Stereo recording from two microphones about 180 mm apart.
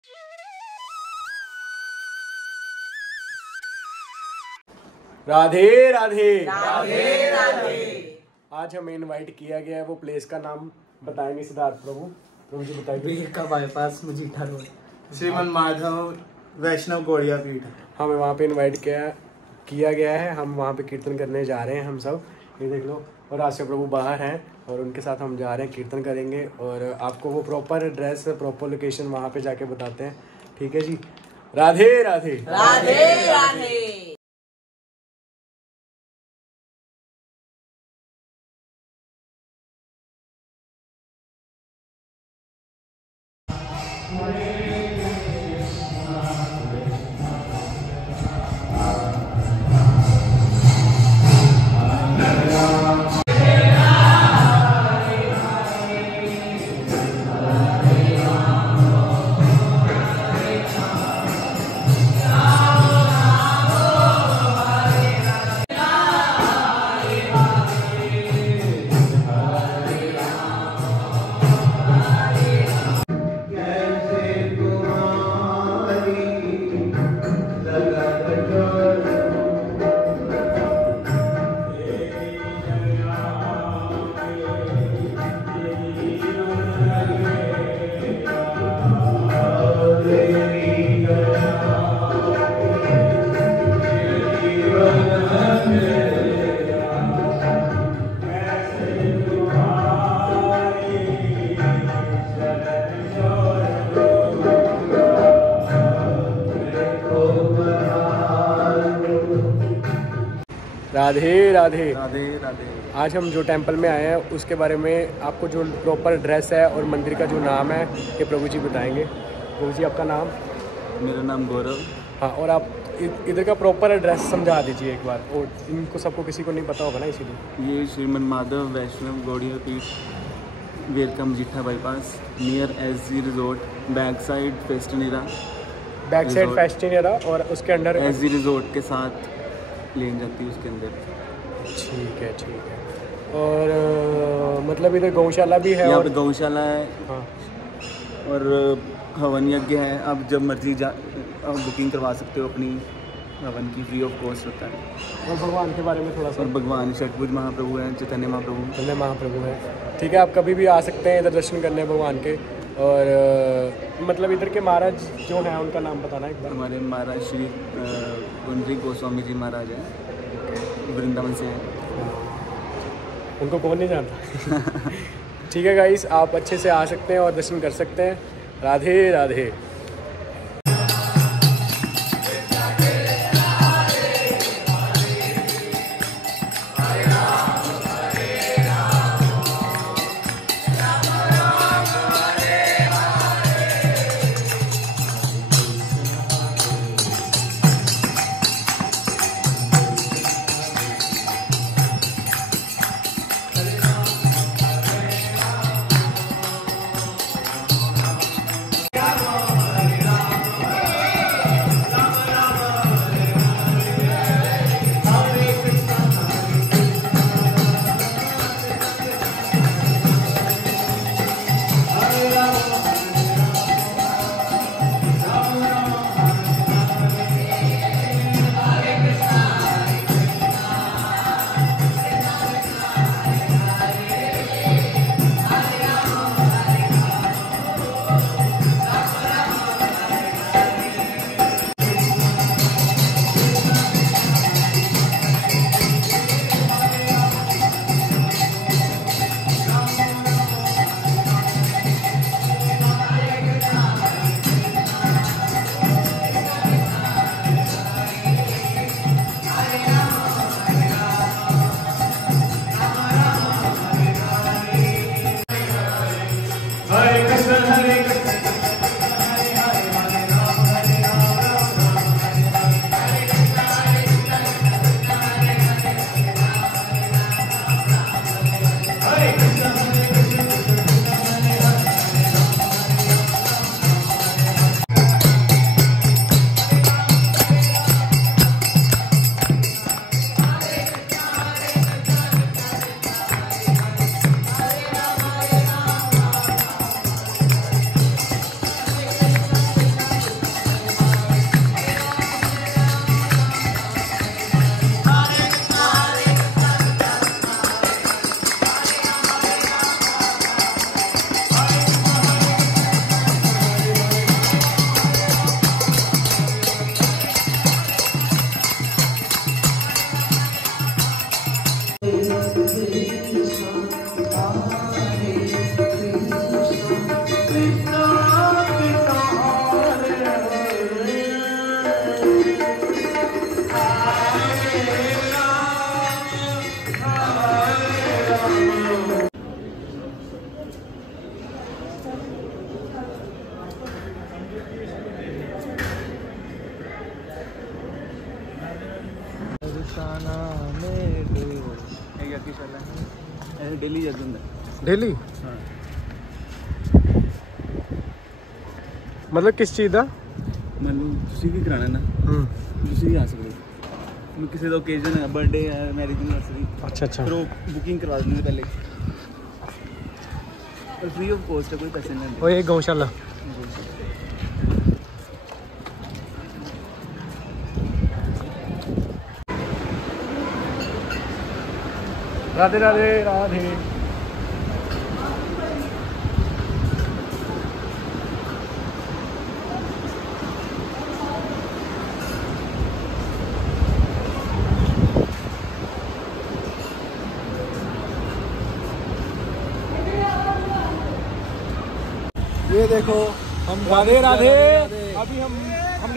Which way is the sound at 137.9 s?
25° left (ahead or behind).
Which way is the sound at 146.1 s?
30° left (ahead or behind).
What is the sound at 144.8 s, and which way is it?
A man's voice, 10° right (ahead or behind).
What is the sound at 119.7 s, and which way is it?
A man's voice, 10° left (ahead or behind).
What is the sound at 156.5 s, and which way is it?
A man's voice, 20° left (ahead or behind).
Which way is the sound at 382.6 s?
10° right (ahead or behind).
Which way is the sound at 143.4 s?
5° right (ahead or behind).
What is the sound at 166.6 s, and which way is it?
A man's voice, 20° left (ahead or behind).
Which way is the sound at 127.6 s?
25° left (ahead or behind).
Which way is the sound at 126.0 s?
Centre (ahead or behind).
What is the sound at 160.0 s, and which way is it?
A man's voice, 5° right (ahead or behind).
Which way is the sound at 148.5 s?
30° left (ahead or behind).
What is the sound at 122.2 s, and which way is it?
A man's voice, 5° right (ahead or behind).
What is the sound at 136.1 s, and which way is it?
A man's voice, 5° right (ahead or behind).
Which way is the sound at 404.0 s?
25° right (ahead or behind).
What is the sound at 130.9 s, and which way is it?
Speech, 25° left (ahead or behind).